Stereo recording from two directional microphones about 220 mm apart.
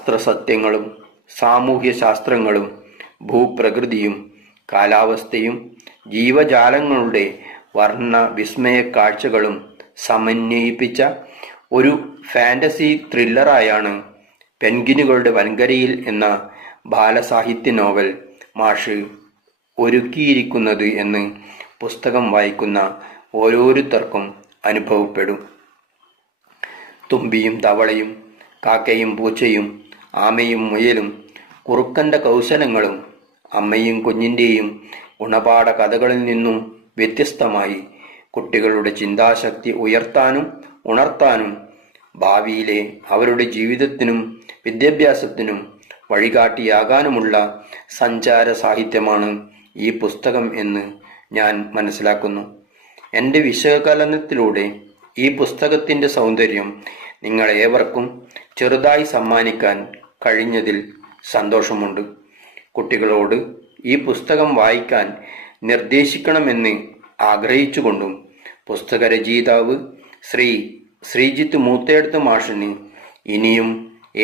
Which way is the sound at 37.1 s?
40° right (ahead or behind).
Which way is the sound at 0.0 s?
40° right (ahead or behind).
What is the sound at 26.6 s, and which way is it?
Speech, 40° right (ahead or behind).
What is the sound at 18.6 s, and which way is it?
Speech, 40° right (ahead or behind).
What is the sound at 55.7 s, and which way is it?
A man's voice, 40° right (ahead or behind).